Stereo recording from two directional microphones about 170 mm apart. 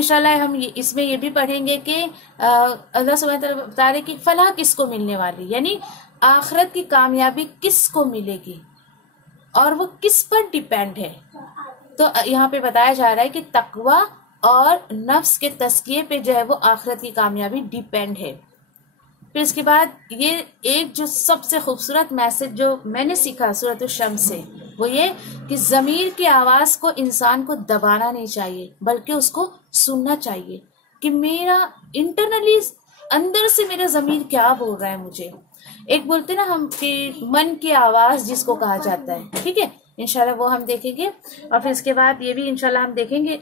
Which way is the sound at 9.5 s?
35° left (ahead or behind).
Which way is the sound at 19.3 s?
40° left (ahead or behind).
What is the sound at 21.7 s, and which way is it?
A woman's voice, 40° left (ahead or behind).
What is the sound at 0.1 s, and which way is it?
Speech, 40° left (ahead or behind).